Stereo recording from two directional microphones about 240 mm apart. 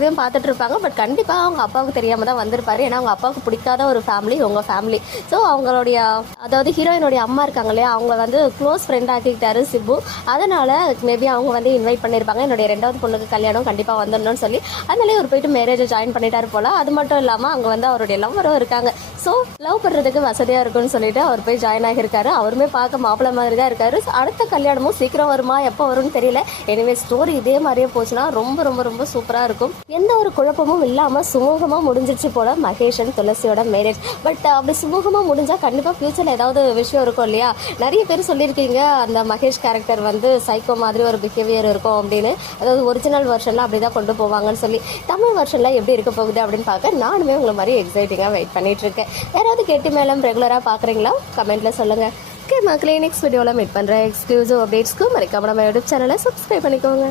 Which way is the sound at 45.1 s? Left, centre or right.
Left.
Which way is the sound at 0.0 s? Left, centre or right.
Left.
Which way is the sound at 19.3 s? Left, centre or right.
Centre.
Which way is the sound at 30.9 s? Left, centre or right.
Left.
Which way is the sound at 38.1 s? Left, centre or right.
Left.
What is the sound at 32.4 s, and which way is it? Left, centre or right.
Speech, centre.